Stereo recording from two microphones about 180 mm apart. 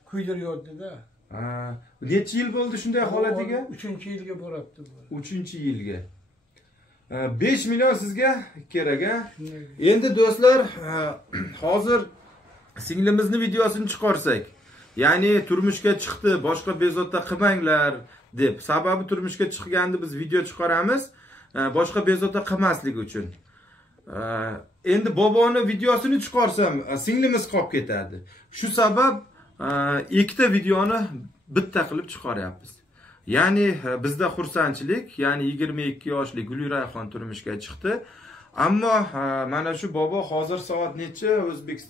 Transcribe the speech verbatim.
kuydiryapti-da. Ha, necha yil bo'ldi shunday holatiga? uchinchi yilga borapti bu. uchinchi yilga. besh million sizga kerak, ha? Endi do'stlar, hozir singlimizni videosini chiqarsak, ya'ni turmushga chiqdi, boshqa bezovta qilmanglar deb. Sababi turmushga chiqganda biz video chiqaramiz, boshqa bezovta qilmaslik uchun. Endi boboni videosini chiqarsam, singlimiz qolib ketadi. Shu sabab ikkita videoni bitta qilib chiqaryapmiz. Ya'ni bizda xursandchilik, ya'ni yigirma ikki yoshli Gulirayxon turmushga chiqdi. Ammo mana shu bobo hozir soat necha O'zbekiston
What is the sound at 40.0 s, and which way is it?
Speech, 20° left (ahead or behind).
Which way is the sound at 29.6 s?
10° left (ahead or behind).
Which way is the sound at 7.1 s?
60° left (ahead or behind).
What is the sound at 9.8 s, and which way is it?
A man's voice, 30° left (ahead or behind).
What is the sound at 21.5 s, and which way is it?
Speech, 10° left (ahead or behind).